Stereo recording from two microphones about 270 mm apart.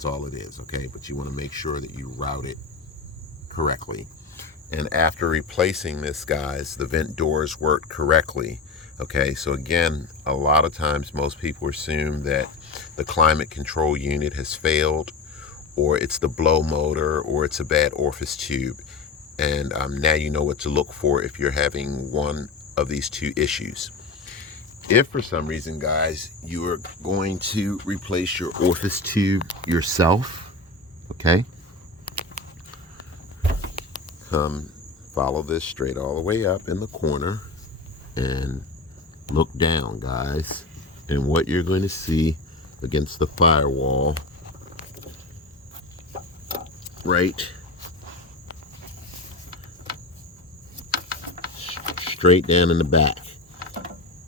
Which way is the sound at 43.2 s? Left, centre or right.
Left.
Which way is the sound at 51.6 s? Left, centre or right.
Left.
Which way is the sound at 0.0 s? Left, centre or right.
Centre.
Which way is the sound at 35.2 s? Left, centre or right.
Centre.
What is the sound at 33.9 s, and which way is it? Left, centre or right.
Cricket, centre.